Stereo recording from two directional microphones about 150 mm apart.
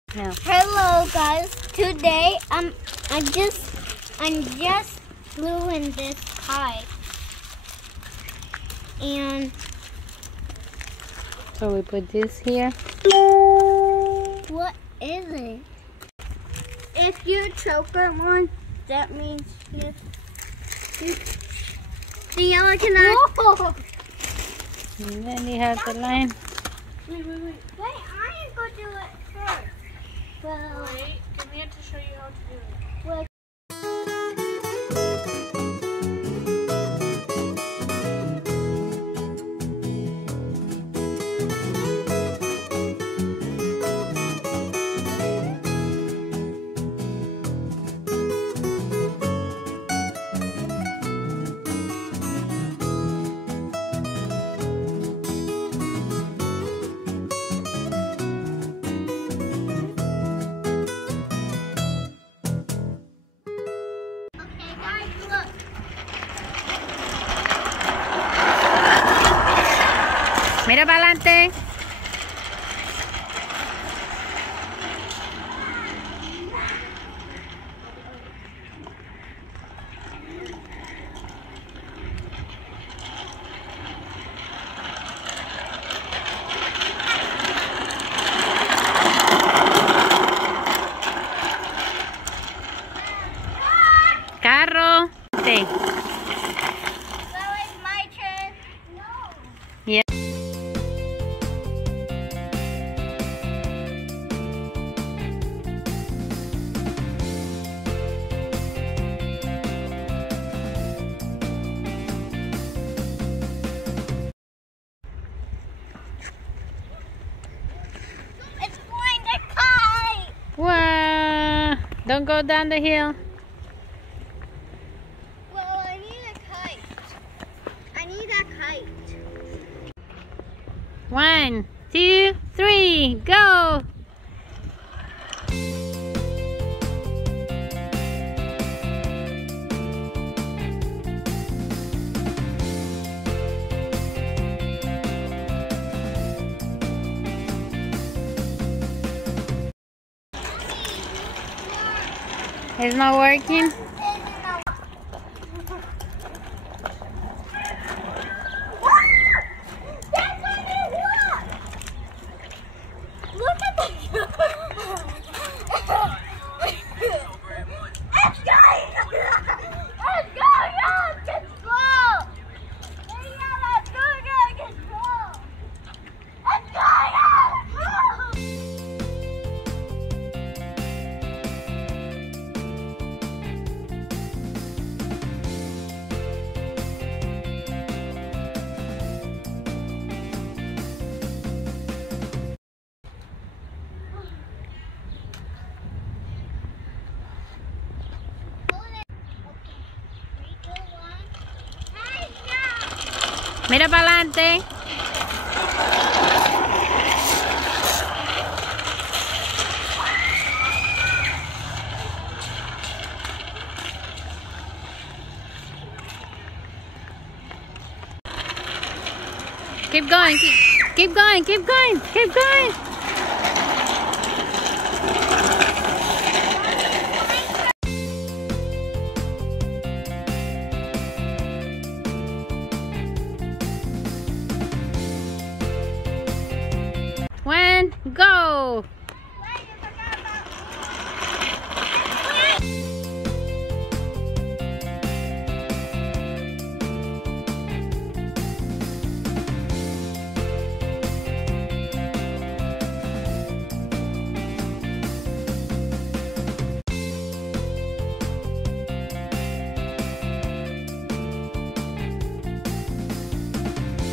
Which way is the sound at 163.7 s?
5° right (ahead or behind).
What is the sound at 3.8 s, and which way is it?
Speech, 10° left (ahead or behind).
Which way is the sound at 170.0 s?
Centre (ahead or behind).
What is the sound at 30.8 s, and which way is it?
A woman's voice, 20° right (ahead or behind).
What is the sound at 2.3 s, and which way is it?
A child's voice, 5° right (ahead or behind).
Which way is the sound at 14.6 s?
5° left (ahead or behind).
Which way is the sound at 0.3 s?
Centre (ahead or behind).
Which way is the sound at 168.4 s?
75° right (ahead or behind).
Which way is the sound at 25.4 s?
Centre (ahead or behind).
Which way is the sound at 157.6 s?
40° right (ahead or behind).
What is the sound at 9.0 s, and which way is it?
Speech, 5° right (ahead or behind).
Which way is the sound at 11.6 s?
Centre (ahead or behind).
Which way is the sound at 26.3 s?
15° right (ahead or behind).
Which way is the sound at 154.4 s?
15° left (ahead or behind).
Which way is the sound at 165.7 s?
25° right (ahead or behind).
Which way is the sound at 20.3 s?
90° right.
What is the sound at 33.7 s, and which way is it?
Music, centre (ahead or behind).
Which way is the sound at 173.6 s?
5° right (ahead or behind).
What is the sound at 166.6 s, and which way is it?
Music, 25° right (ahead or behind).